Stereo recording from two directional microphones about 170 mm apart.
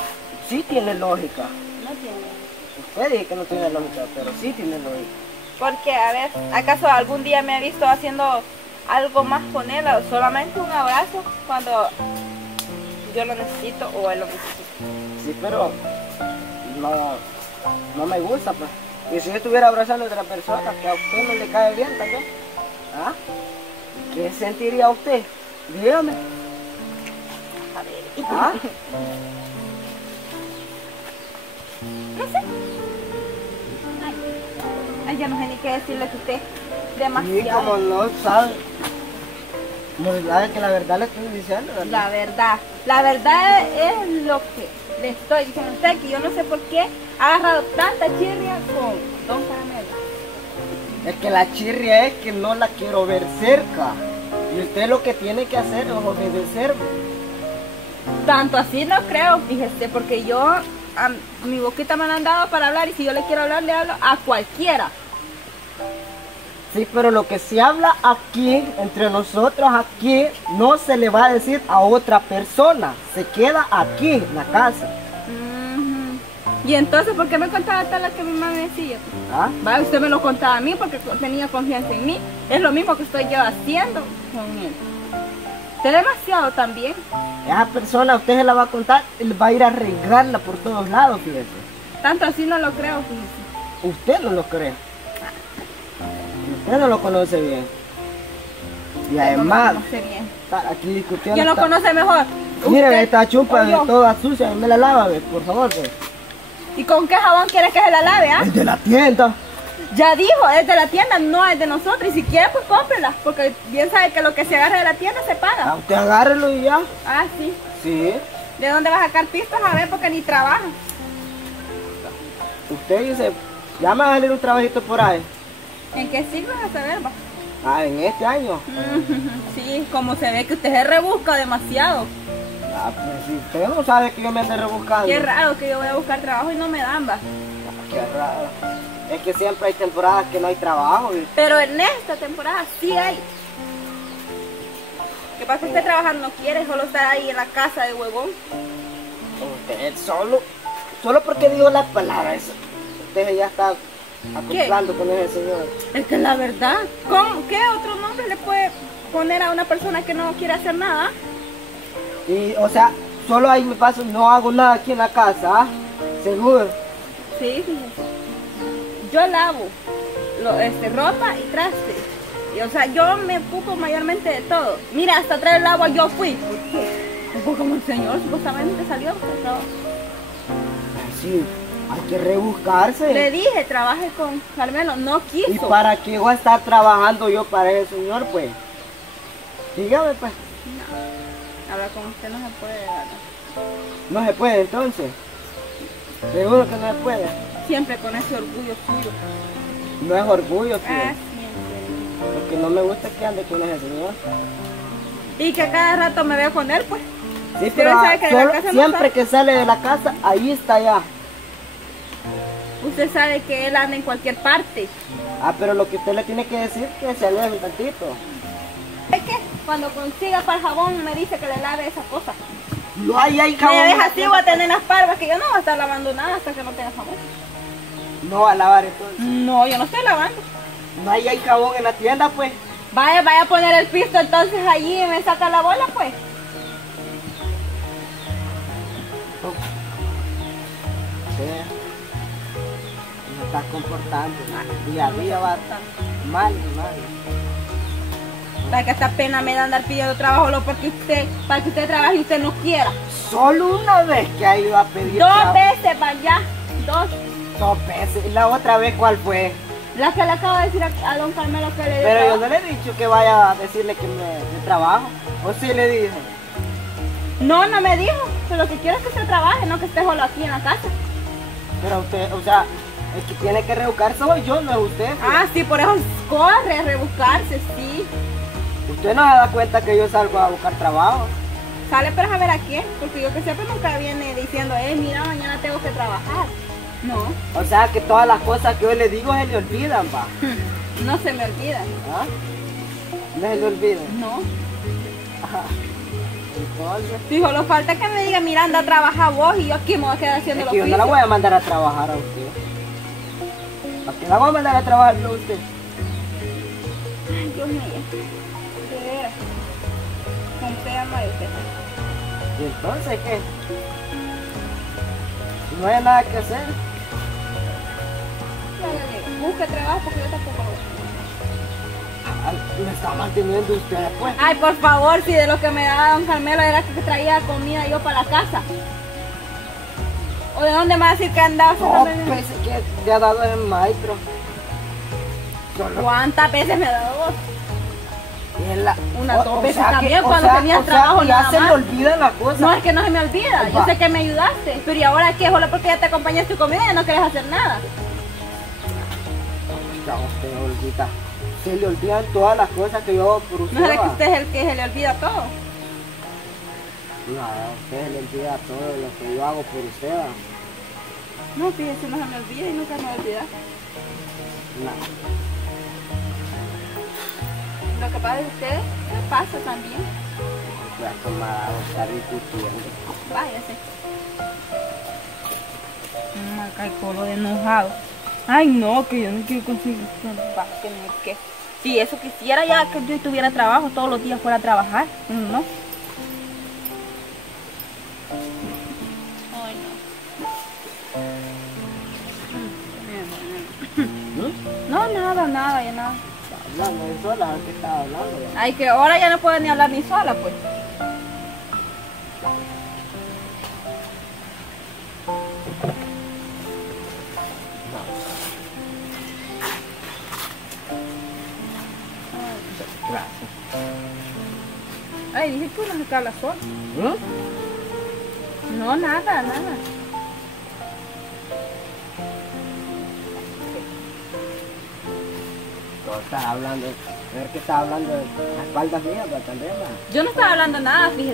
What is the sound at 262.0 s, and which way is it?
Speech, 5° right (ahead or behind).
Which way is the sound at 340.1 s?
15° left (ahead or behind).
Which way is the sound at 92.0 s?
10° left (ahead or behind).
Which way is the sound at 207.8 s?
10° left (ahead or behind).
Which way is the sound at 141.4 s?
15° left (ahead or behind).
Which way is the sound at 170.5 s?
15° left (ahead or behind).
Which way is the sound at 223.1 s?
10° right (ahead or behind).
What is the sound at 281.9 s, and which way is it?
Speech, 10° left (ahead or behind).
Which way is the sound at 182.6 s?
5° right (ahead or behind).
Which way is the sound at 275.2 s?
10° left (ahead or behind).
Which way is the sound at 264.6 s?
5° right (ahead or behind).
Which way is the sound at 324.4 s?
10° left (ahead or behind).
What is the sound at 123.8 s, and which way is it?
Speech, centre (ahead or behind).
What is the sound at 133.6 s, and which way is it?
Speech, 5° right (ahead or behind).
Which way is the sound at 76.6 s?
15° left (ahead or behind).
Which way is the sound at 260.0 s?
10° left (ahead or behind).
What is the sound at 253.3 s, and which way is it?
Speech, 5° right (ahead or behind).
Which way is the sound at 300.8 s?
5° right (ahead or behind).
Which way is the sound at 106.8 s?
15° left (ahead or behind).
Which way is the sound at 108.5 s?
10° right (ahead or behind).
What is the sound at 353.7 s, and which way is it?
A woman's voice, 15° left (ahead or behind).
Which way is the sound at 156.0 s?
10° left (ahead or behind).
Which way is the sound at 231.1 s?
10° right (ahead or behind).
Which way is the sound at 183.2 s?
15° left (ahead or behind).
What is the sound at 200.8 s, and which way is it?
A woman's voice, 10° left (ahead or behind).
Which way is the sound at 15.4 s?
10° left (ahead or behind).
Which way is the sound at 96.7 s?
5° right (ahead or behind).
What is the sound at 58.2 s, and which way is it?
A woman's voice, 10° left (ahead or behind).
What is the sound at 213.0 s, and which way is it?
A woman's voice, 10° left (ahead or behind).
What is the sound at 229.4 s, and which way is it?
A woman's voice, 10° left (ahead or behind).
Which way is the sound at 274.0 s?
5° right (ahead or behind).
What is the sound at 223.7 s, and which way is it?
A woman's voice, 10° left (ahead or behind).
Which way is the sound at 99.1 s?
10° right (ahead or behind).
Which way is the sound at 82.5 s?
10° left (ahead or behind).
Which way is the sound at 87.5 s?
5° right (ahead or behind).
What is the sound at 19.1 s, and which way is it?
Speech, 10° left (ahead or behind).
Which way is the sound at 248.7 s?
10° left (ahead or behind).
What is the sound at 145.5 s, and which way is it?
A woman's voice, 10° left (ahead or behind).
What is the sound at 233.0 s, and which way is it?
A woman's voice, 10° left (ahead or behind).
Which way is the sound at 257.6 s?
5° right (ahead or behind).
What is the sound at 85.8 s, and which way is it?
Speech, 10° left (ahead or behind).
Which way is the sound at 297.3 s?
15° left (ahead or behind).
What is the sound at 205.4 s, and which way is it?
A woman's voice, 15° left (ahead or behind).